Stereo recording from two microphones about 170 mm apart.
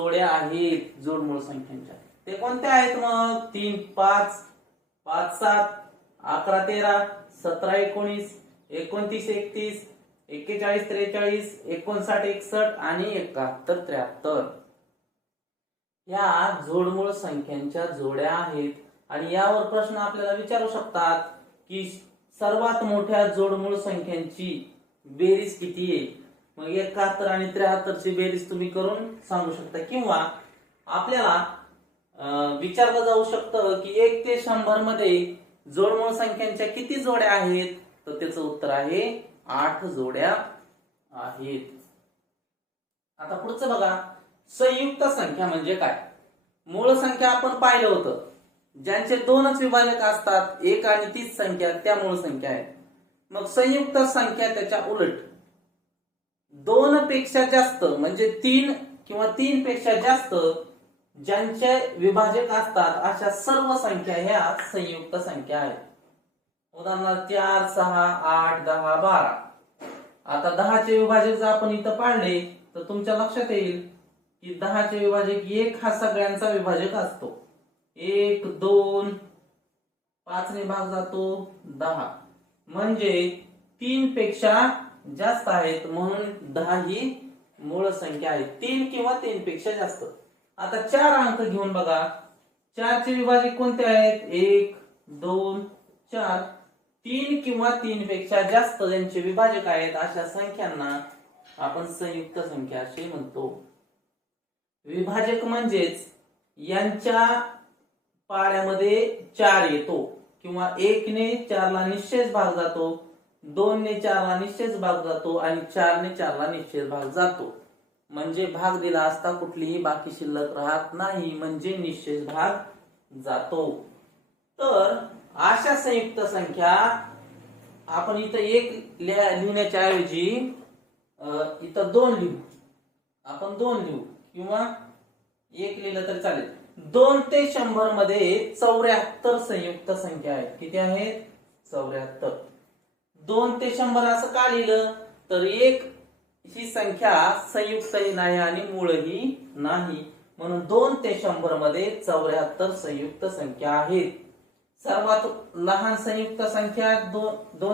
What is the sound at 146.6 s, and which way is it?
Speech, 15° right (ahead or behind).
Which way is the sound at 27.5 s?
15° right (ahead or behind).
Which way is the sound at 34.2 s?
35° right (ahead or behind).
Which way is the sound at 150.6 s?
20° right (ahead or behind).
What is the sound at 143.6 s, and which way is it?
Speech, 35° right (ahead or behind).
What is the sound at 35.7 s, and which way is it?
Speech, 15° right (ahead or behind).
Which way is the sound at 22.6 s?
Centre (ahead or behind).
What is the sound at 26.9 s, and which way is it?
Speech, centre (ahead or behind).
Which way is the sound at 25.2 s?
15° right (ahead or behind).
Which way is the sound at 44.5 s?
35° right (ahead or behind).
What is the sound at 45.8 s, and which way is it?
Speech, 35° right (ahead or behind).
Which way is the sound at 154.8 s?
20° right (ahead or behind).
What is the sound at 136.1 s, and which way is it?
Speech, centre (ahead or behind).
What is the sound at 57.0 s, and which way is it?
Speech, 15° right (ahead or behind).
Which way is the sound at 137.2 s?
20° right (ahead or behind).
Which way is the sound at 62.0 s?
20° right (ahead or behind).